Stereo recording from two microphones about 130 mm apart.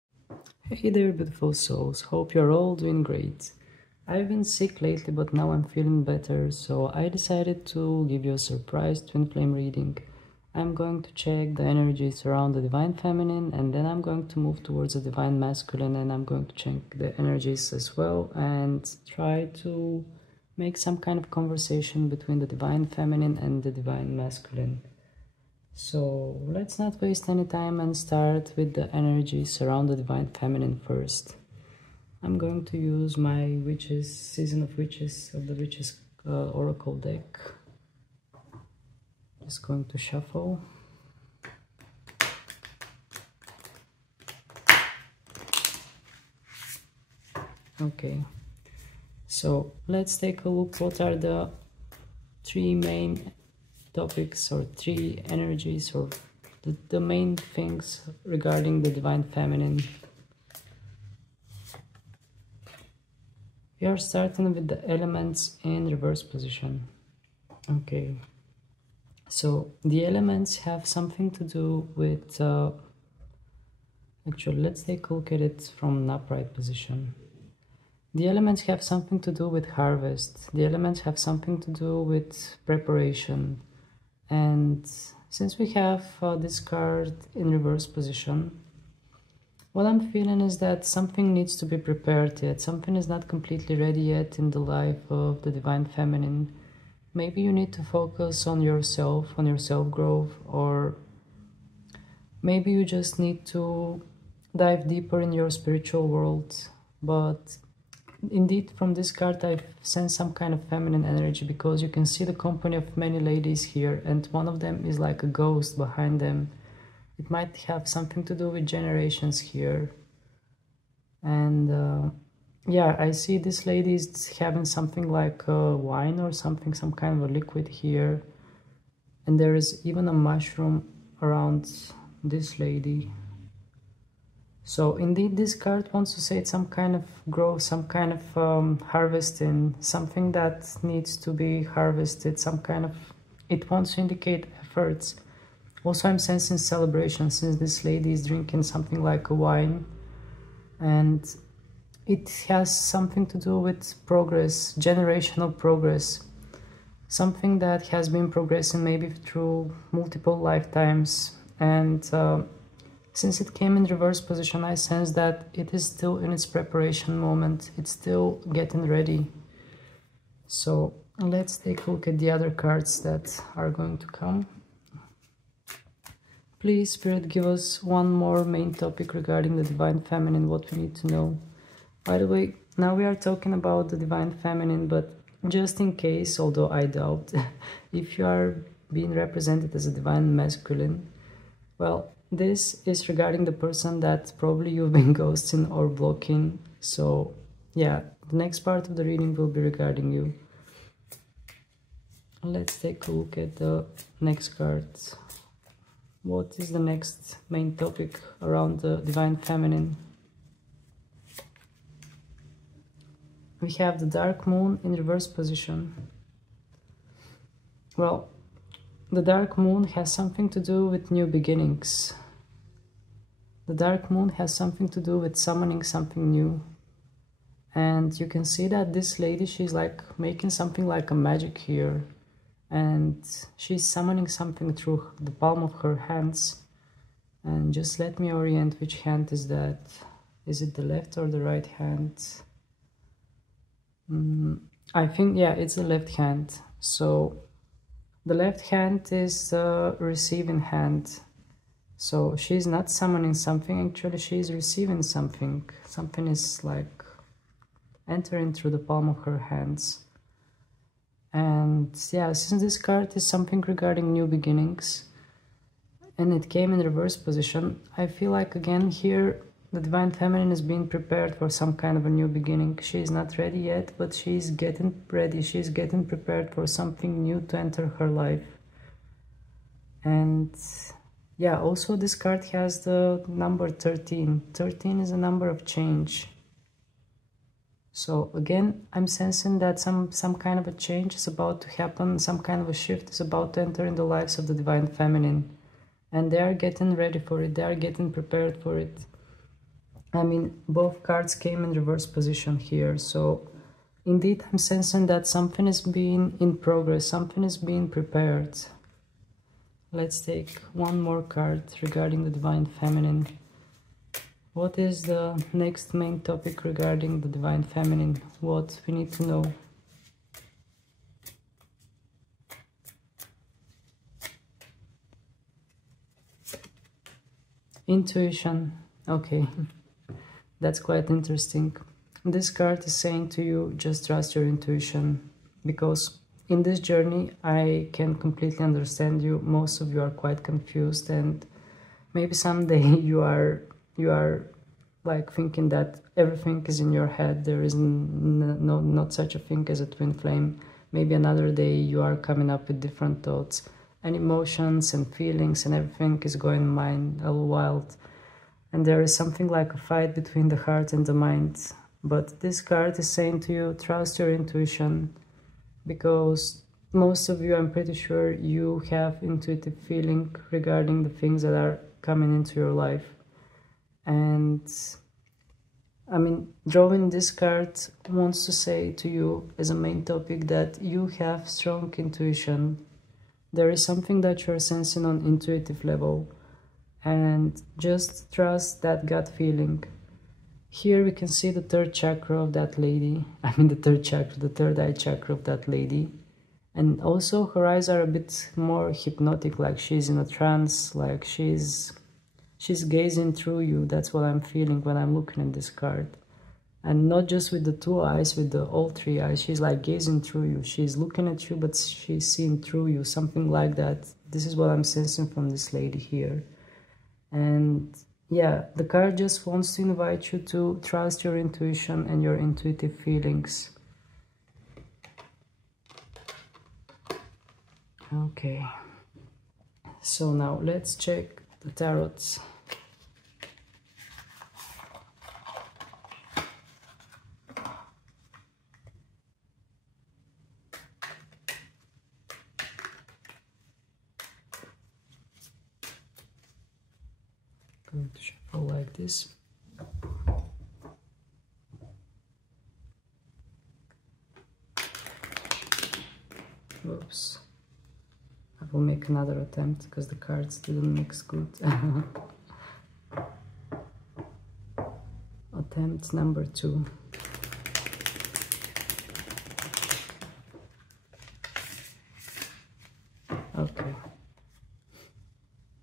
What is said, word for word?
Hey there, beautiful souls. Hope you're all doing great. I've been sick lately, but now I'm feeling better, so I decided to give you a surprise twin flame reading. I'm going to check the energies around the divine feminine, and then I'm going to move towards the divine masculine, and I'm going to check the energies as well and try to make some kind of conversation between the divine feminine and the divine masculine. So let's not waste any time and start with the energies around the divine feminine first. I'm going to use my Witches, Season of Witches of the Witches uh, Oracle deck. Just going to shuffle. Okay, so let's take a look what are the three main topics or three energies or the, the main things regarding the divine feminine. We are starting with the elements in reverse position. Okay, so the elements have something to do with uh, actually let's take a look at it from an upright position. The elements have something to do with harvest. The elements have something to do with preparation. And since we have uh, this card in reverse position, what I'm feeling is that something needs to be prepared yet. Something is not completely ready yet in the life of the divine feminine. Maybe you need to focus on yourself, on your self-growth, or maybe you just need to dive deeper in your spiritual world. But indeed, from this card I sense some kind of feminine energy, because you can see the company of many ladies here, and one of them is like a ghost behind them. It might have something to do with generations here. And uh, yeah, I see this lady is having something like a wine or something, some kind of a liquid here. And there is even a mushroom around this lady. So indeed this card wants to say it's some kind of growth, some kind of um, harvesting, something that needs to be harvested, some kind of, it wants to indicate efforts. Also I'm sensing celebration, since this lady is drinking something like a wine, and it has something to do with progress, generational progress, something that has been progressing maybe through multiple lifetimes. And uh, since it came in reverse position, I sense that it is still in its preparation moment. It's still getting ready. So let's take a look at the other cards that are going to come. Please, Spirit, give us one more main topic regarding the divine feminine, what we need to know. By the way, now we are talking about the divine feminine, but just in case, although I doubt, if you are being represented as a divine masculine, well, this is regarding the person that probably you've been ghosting or blocking. So yeah, the next part of the reading will be regarding you. Let's take a look at the next cards. What is the next main topic around the divine feminine? We have the dark moon in reverse position. Well, the dark moon has something to do with new beginnings. The dark moon has something to do with summoning something new. And you can see that this lady, she's like making something like a magic here. And she's summoning something through the palm of her hands. And just let me orient which hand is that. Is it the left or the right hand? Mm, I think, yeah, it's the left hand. So the left hand is the receiving hand. So she's not summoning something, actually she's receiving something. Something is like entering through the palm of her hands. And yeah, since this card is something regarding new beginnings, and it came in reverse position, I feel like again here the Divine Feminine is being prepared for some kind of a new beginning. She is not ready yet, but she's getting ready, she's getting prepared for something new to enter her life. And yeah, also this card has the number thirteen. thirteen is a number of change. So again, I'm sensing that some, some kind of a change is about to happen, some kind of a shift is about to enter in the lives of the Divine Feminine. And they are getting ready for it, they are getting prepared for it. I mean, both cards came in reverse position here, so indeed I'm sensing that something is being in progress, something is being prepared. Let's take one more card regarding the Divine Feminine. What is the next main topic regarding the Divine Feminine? What we need to know? Intuition. Okay, that's quite interesting. This card is saying to you, just trust your intuition, because in this journey I can completely understand you. Most of you are quite confused, and maybe someday you are you are like thinking that everything is in your head, there is n no not such a thing as a twin flame. Maybe another day you are coming up with different thoughts and emotions and feelings, and everything is going mind all wild, and there is something like a fight between the heart and the mind. But this card is saying to you, trust your intuition, because most of you, I'm pretty sure you have intuitive feeling regarding the things that are coming into your life. And I mean, drawing this card wants to say to you as a main topic that you have strong intuition. There is something that you're sensing on intuitive level, and just trust that gut feeling. Here we can see the third chakra of that lady. I mean the third chakra, the third eye chakra of that lady. And also her eyes are a bit more hypnotic, like she's in a trance, like she's she's gazing through you. That's what I'm feeling when I'm looking at this card. And not just with the two eyes, with the all three eyes, she's like gazing through you. She's looking at you, but she's seeing through you, something like that. This is what I'm sensing from this lady here. And yeah, the card just wants to invite you to trust your intuition and your intuitive feelings. Okay, so now let's check the tarots. Going to shuffle like this. Oops. I will make another attempt because the cards didn't mix good. Attempt number two. Okay.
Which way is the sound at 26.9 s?
35° left (ahead or behind).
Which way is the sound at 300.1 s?
25° left (ahead or behind).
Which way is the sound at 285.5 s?
25° left (ahead or behind).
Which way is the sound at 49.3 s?
55° left (ahead or behind).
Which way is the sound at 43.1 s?
20° left (ahead or behind).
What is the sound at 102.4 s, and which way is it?
Speech, 35° left (ahead or behind).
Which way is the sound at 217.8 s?
35° left (ahead or behind).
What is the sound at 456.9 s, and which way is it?
Typing, 30° left (ahead or behind).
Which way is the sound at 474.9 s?
40° left (ahead or behind).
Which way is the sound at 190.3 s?
35° left (ahead or behind).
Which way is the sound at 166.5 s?
30° left (ahead or behind).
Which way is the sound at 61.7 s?
20° left (ahead or behind).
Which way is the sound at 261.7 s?
25° left (ahead or behind).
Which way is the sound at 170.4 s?
35° left (ahead or behind).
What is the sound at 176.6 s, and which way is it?
Speech, 35° left (ahead or behind).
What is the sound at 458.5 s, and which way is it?
Speech, 30° left (ahead or behind).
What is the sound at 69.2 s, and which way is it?
Speech, 45° left (ahead or behind).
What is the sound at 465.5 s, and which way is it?
Speech, 35° left (ahead or behind).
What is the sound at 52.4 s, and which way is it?
Speech, 45° left (ahead or behind).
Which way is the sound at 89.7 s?
35° left (ahead or behind).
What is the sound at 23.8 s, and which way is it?
Speech, 55° left (ahead or behind).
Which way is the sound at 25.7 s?
60° left (ahead or behind).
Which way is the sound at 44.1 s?
20° left (ahead or behind).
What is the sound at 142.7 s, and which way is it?
Speech, 30° left (ahead or behind).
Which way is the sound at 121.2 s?
30° left (ahead or behind).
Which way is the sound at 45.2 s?
20° left (ahead or behind).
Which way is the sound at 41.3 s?
20° left (ahead or behind).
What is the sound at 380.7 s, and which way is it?
Speech, 25° left (ahead or behind).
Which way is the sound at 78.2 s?
40° left (ahead or behind).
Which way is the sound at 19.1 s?
55° left (ahead or behind).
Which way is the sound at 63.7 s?
45° left (ahead or behind).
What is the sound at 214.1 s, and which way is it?
Speech, 30° left (ahead or behind).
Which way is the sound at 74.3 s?
45° left (ahead or behind).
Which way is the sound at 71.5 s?
50° left (ahead or behind).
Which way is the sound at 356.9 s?
25° left (ahead or behind).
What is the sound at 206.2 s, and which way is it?
Speech, 40° left (ahead or behind).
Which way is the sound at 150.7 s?
30° left (ahead or behind).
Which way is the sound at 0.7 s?
45° left (ahead or behind).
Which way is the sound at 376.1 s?
25° left (ahead or behind).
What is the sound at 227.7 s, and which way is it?
Speech, 30° left (ahead or behind).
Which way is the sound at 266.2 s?
30° left (ahead or behind).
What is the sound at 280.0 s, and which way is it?
Speech, 20° left (ahead or behind).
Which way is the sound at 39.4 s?
35° left (ahead or behind).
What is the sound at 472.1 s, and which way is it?
Shuffling cards, 20° left (ahead or behind).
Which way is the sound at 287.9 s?
30° left (ahead or behind).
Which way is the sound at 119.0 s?
30° left (ahead or behind).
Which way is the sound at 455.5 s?
20° left (ahead or behind).